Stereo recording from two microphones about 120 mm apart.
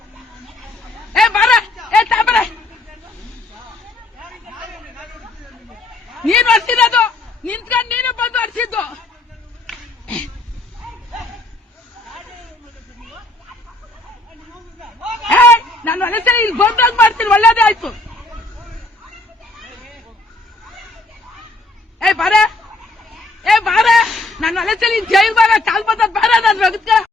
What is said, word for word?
Eh, bara! Eh, tak bara! ನೀನು ವರ್ಷಿದ್ದು ನಿಂತ್ಕೊಂಡು ನೀನು ಬಂದು ವರ್ಷಿದ್ದು ನಾನು ಅನಿಸ್ತೀನಿ ಇಲ್ಲಿ ಬಂದಾಗ ಮಾಡ್ತೀನಿ ಒಳ್ಳೇದೇ ಆಯ್ತು ಏ ಬಾರ ಏ ಬಾರ ನಾನು ಅನಿಸ್ತೀನಿ ಜೈಲ್ ಬಾಗ ಕಾಲ್ ಬಂದ ಬಾರ ನಾನು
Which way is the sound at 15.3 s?
15° left (ahead or behind).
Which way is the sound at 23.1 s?
Centre (ahead or behind).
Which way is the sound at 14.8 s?
Centre (ahead or behind).